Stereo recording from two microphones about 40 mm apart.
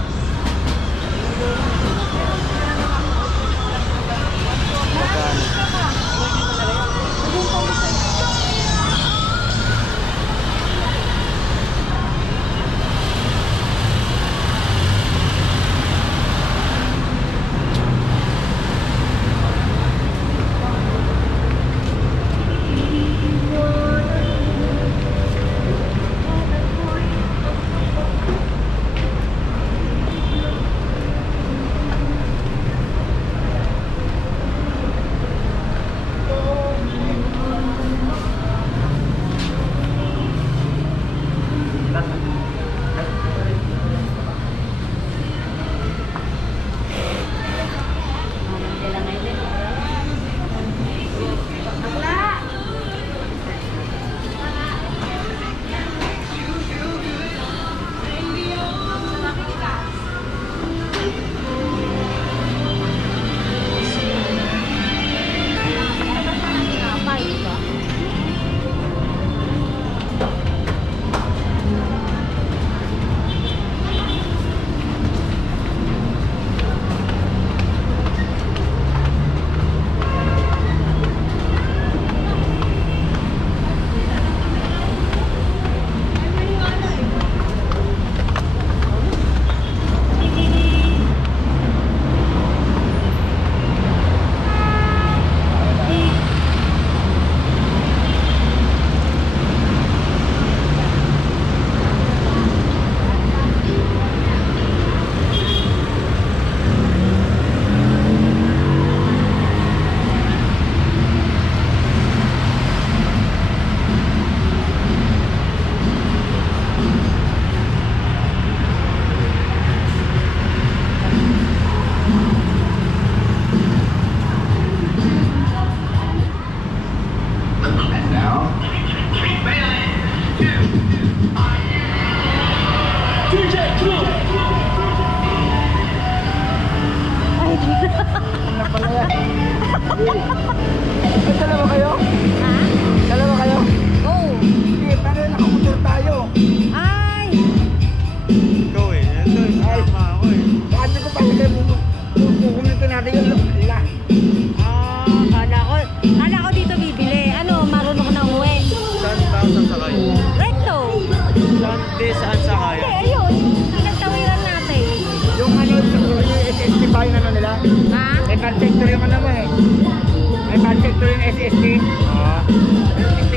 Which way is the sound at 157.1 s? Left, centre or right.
Right.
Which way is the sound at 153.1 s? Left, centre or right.
Right.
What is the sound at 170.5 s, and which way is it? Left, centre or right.
Music, right.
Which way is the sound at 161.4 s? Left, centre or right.
Right.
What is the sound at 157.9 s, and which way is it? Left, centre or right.
Music, right.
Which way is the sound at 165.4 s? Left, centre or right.
Right.